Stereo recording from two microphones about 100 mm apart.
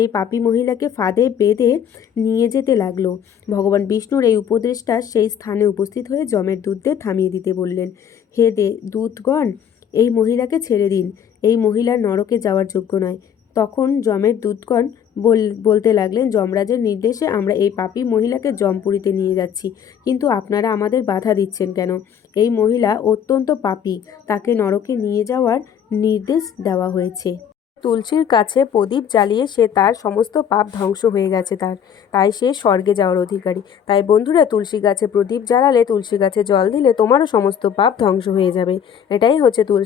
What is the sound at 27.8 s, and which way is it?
A woman's voice, 50° left (ahead or behind).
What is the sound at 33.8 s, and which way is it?
A woman's voice, 60° left (ahead or behind).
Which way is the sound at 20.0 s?
40° left (ahead or behind).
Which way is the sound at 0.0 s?
40° left (ahead or behind).